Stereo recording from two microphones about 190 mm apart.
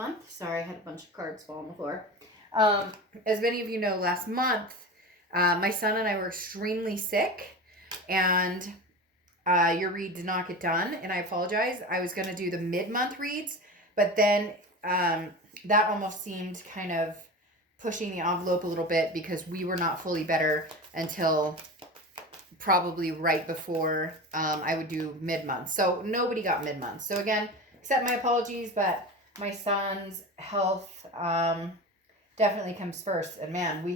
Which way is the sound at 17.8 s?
40° right (ahead or behind).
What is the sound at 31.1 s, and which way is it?
Speech, 35° right (ahead or behind).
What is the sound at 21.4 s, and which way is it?
Shuffling cards, 25° right (ahead or behind).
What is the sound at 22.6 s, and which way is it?
Speech, 50° right (ahead or behind).